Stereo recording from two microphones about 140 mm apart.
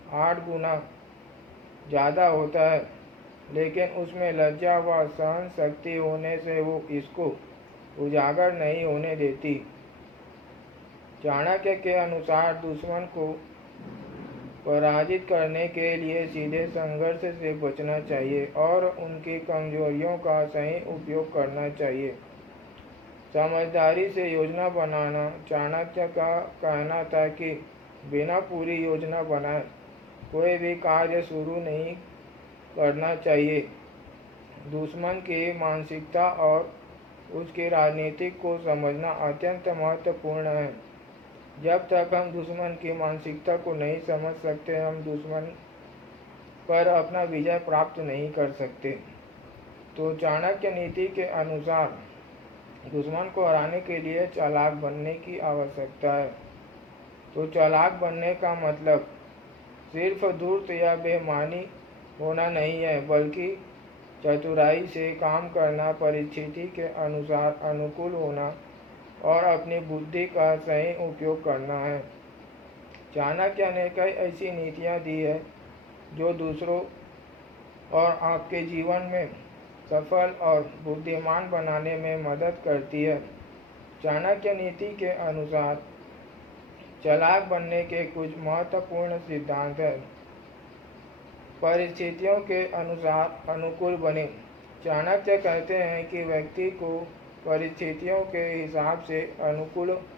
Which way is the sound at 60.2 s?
60° right (ahead or behind).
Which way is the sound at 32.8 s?
60° right (ahead or behind).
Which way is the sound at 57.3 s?
55° right (ahead or behind).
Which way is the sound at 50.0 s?
55° right (ahead or behind).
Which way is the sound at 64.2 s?
55° right (ahead or behind).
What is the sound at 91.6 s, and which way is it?
Speech, 60° right (ahead or behind).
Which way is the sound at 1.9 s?
55° right (ahead or behind).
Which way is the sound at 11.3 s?
55° right (ahead or behind).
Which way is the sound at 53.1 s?
55° right (ahead or behind).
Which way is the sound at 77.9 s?
60° right (ahead or behind).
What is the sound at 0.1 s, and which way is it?
Speech, 60° right (ahead or behind).